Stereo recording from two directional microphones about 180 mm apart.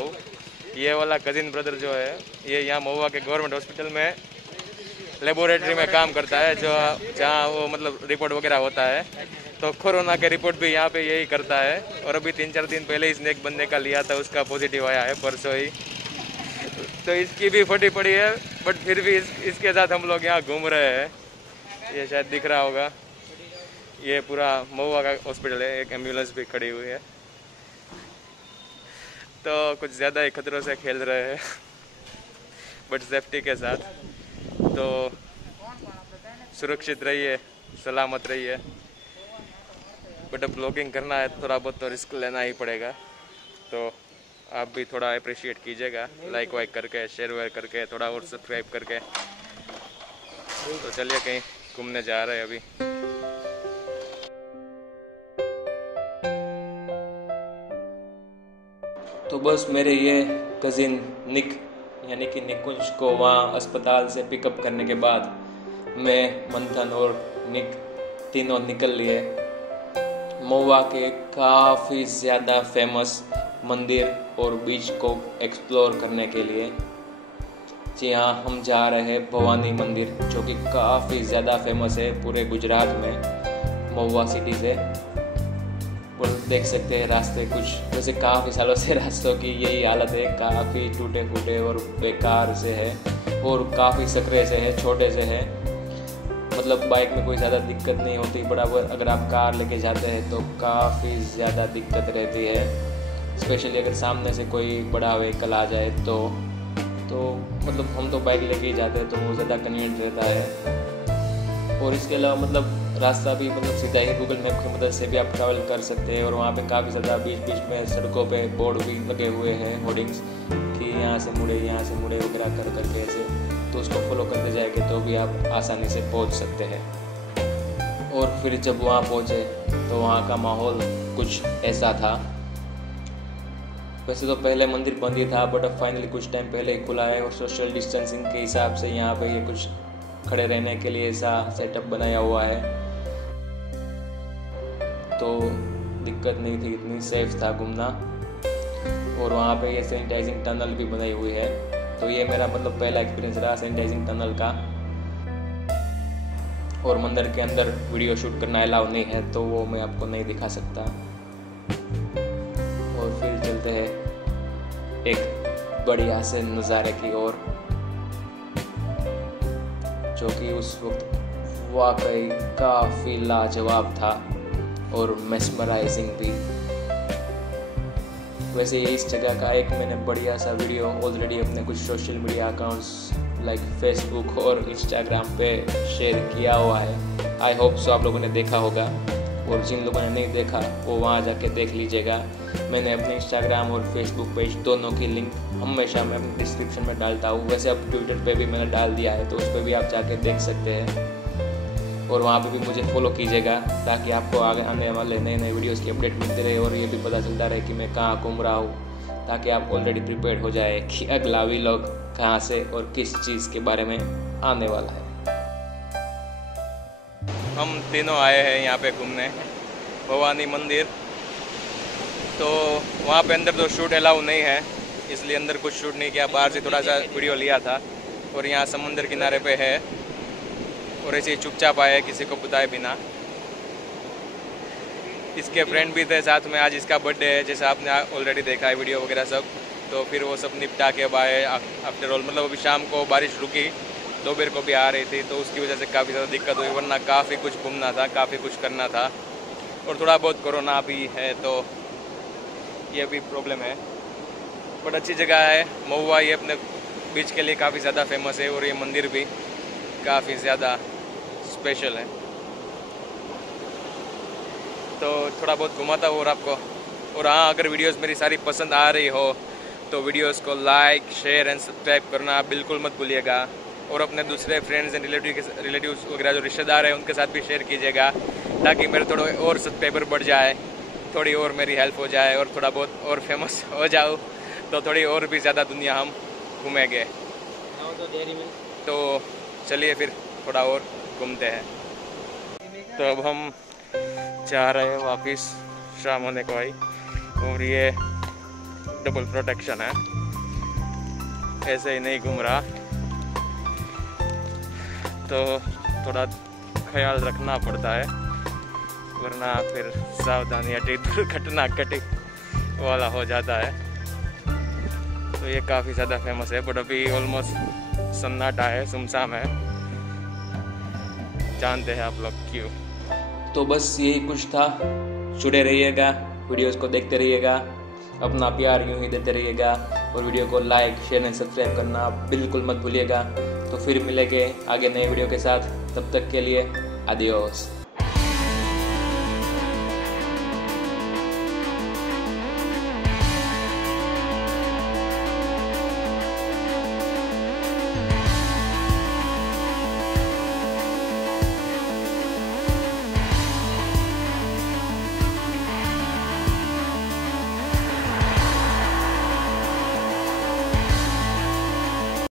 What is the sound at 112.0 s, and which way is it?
Speech, 30° left (ahead or behind).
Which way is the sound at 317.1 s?
5° right (ahead or behind).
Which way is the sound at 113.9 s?
30° left (ahead or behind).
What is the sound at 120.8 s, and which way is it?
Music, 30° left (ahead or behind).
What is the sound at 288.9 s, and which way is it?
Speech, 10° right (ahead or behind).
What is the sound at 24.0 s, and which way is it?
Speech, 10° left (ahead or behind).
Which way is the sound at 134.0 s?
25° left (ahead or behind).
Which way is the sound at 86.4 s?
25° left (ahead or behind).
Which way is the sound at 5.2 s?
5° left (ahead or behind).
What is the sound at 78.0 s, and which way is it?
Speech, 30° left (ahead or behind).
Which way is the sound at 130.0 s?
25° left (ahead or behind).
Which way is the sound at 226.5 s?
Centre (ahead or behind).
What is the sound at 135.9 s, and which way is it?
Speech, 25° left (ahead or behind).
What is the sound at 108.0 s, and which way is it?
Speech, 30° left (ahead or behind).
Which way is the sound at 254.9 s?
10° right (ahead or behind).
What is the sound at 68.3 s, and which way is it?
Speech, 30° left (ahead or behind).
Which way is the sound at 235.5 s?
Centre (ahead or behind).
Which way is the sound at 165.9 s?
25° left (ahead or behind).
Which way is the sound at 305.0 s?
10° right (ahead or behind).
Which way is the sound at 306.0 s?
5° right (ahead or behind).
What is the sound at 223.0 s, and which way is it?
Speech, centre (ahead or behind).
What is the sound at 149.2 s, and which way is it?
Speech, 25° left (ahead or behind).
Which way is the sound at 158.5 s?
30° left (ahead or behind).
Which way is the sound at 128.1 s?
30° left (ahead or behind).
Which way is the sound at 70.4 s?
30° left (ahead or behind).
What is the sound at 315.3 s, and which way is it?
Speech, 5° right (ahead or behind).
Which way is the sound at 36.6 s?
Centre (ahead or behind).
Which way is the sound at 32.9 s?
Centre (ahead or behind).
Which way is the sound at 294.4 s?
10° right (ahead or behind).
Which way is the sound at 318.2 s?
5° right (ahead or behind).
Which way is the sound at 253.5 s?
10° right (ahead or behind).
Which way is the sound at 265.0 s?
10° right (ahead or behind).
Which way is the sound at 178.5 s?
25° left (ahead or behind).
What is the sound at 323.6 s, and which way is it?
Music, 30° left (ahead or behind).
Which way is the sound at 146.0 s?
25° left (ahead or behind).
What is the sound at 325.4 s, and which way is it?
Speech, 35° left (ahead or behind).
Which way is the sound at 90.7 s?
25° left (ahead or behind).